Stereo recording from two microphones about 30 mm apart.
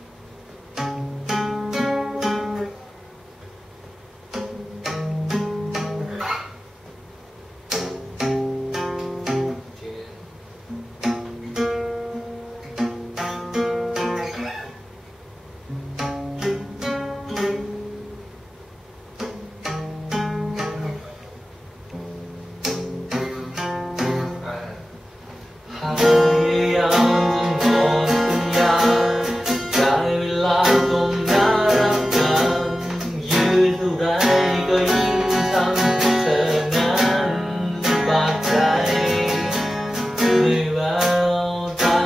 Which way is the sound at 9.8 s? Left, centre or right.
Centre.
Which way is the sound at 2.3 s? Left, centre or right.
Centre.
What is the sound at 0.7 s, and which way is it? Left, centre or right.
Music, centre.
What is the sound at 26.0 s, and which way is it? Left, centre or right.
Music, centre.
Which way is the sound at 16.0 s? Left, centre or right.
Centre.